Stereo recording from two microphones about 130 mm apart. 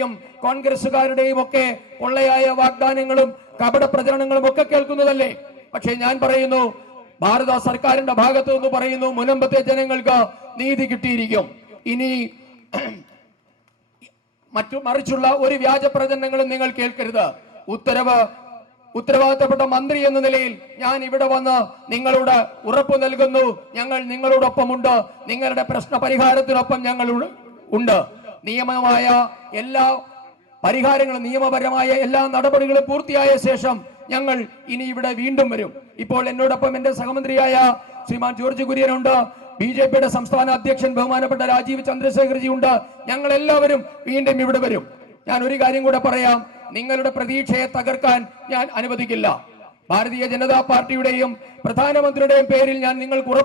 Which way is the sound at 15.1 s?
50° left (ahead or behind).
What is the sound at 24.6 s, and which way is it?
A man's voice, 55° left (ahead or behind).